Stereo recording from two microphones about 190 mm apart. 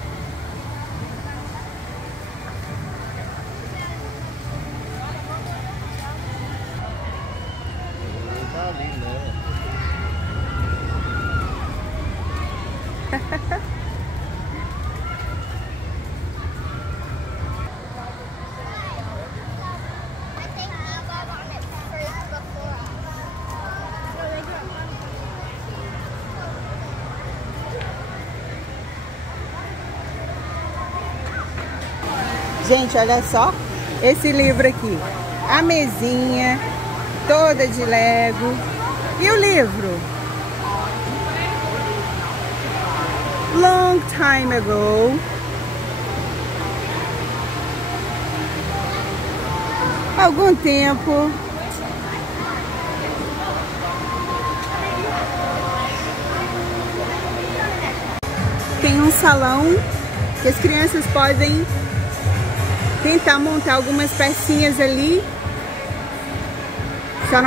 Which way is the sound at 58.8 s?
15° right (ahead or behind).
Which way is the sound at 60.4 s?
15° right (ahead or behind).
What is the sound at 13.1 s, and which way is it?
Vehicle, 10° right (ahead or behind).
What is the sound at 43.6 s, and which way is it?
Speech, 15° right (ahead or behind).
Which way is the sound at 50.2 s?
15° right (ahead or behind).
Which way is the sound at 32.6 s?
20° right (ahead or behind).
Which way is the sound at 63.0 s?
10° right (ahead or behind).